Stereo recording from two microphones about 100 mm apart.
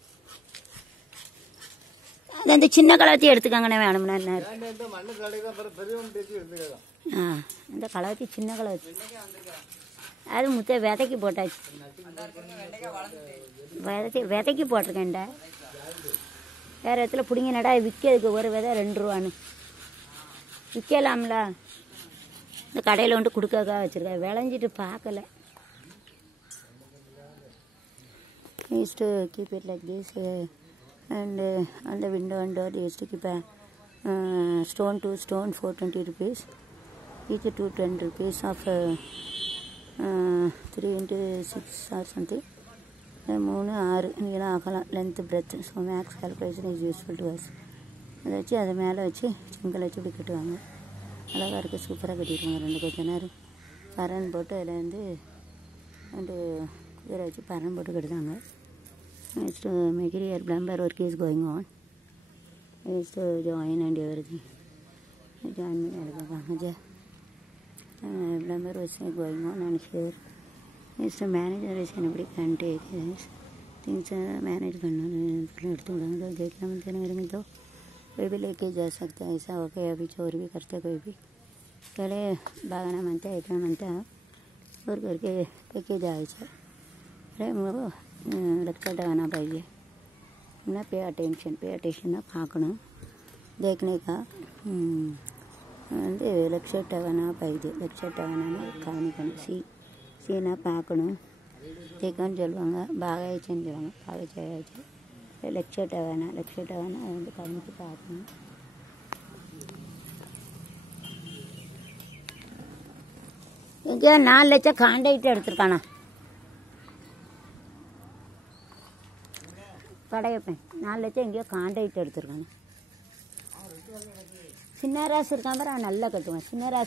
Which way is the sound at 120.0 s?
15° right (ahead or behind).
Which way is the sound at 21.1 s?
5° right (ahead or behind).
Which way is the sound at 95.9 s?
15° right (ahead or behind).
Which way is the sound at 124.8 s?
35° right (ahead or behind).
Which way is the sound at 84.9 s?
10° right (ahead or behind).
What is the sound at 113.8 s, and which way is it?
A woman's voice, 50° left (ahead or behind).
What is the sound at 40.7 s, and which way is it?
Speech, 30° right (ahead or behind).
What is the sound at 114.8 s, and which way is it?
Speech, 45° left (ahead or behind).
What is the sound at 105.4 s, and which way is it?
Speech, 15° left (ahead or behind).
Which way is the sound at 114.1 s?
30° left (ahead or behind).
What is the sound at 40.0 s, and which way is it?
Speech, 15° right (ahead or behind).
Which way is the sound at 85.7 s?
35° right (ahead or behind).